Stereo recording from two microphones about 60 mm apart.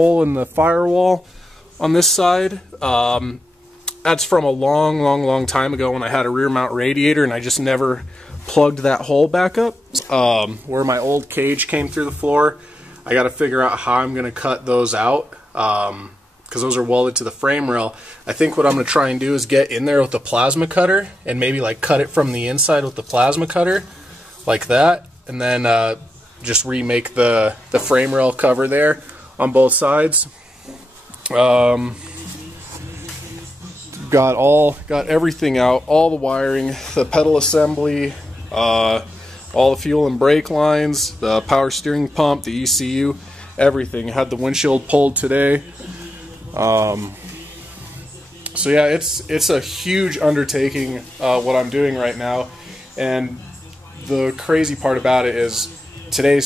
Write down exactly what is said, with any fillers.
hole in the firewall on this side. Um, that's from a long, long, long time ago when I had a rear mount radiator and I just never plugged that hole back up. Um, where my old cage came through the floor, I got to figure out how I'm going to cut those out, um, because those are welded to the frame rail. I think what I'm going to try and do is get in there with the plasma cutter and maybe like cut it from the inside with the plasma cutter like that, and then uh, just remake the, the frame rail cover there on both sides. Um, got all got everything out, all the wiring, the pedal assembly, uh, all the fuel and brake lines, the power steering pump, the E C U, everything. Had the windshield pulled today. Um, so yeah, it's it's a huge undertaking uh, what I'm doing right now, and the crazy part about it is today's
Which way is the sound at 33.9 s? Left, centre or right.
Right.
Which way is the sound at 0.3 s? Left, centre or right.
Right.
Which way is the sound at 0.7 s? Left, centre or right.
Centre.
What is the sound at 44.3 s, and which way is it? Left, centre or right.
Speech, centre.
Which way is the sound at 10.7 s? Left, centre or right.
Right.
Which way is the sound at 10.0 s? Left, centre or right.
Centre.